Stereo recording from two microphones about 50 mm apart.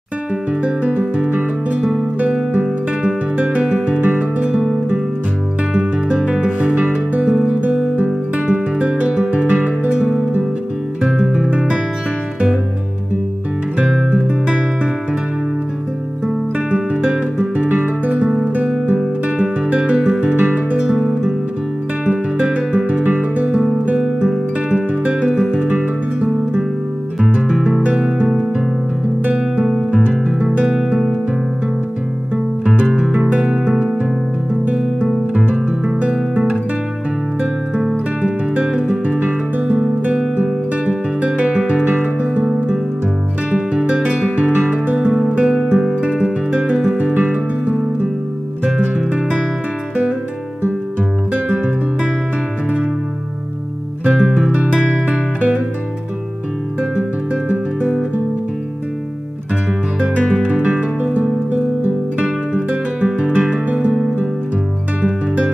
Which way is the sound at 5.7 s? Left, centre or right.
Right.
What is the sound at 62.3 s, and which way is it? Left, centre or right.
Music, centre.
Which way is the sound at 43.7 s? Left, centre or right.
Right.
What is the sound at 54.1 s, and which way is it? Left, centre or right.
Music, centre.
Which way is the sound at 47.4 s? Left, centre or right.
Right.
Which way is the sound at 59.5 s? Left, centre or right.
Right.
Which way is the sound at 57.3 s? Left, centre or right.
Right.